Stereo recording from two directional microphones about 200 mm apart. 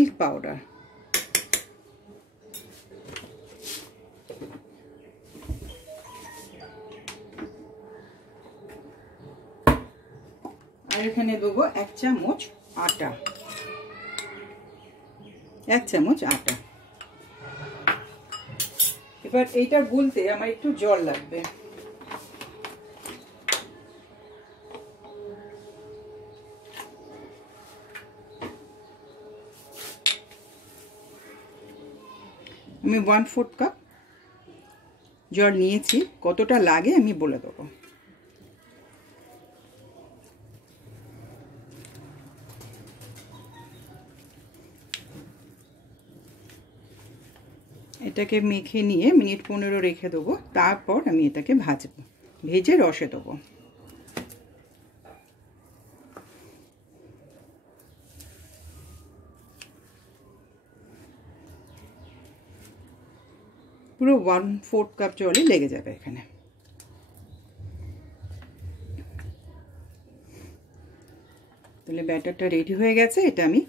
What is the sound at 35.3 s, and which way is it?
Speech, 45° left (ahead or behind).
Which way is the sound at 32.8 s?
45° left (ahead or behind).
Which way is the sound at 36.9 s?
45° left (ahead or behind).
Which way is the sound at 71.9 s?
50° left (ahead or behind).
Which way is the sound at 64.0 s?
40° left (ahead or behind).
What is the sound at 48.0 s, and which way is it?
Speech, 50° left (ahead or behind).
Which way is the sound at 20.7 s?
35° left (ahead or behind).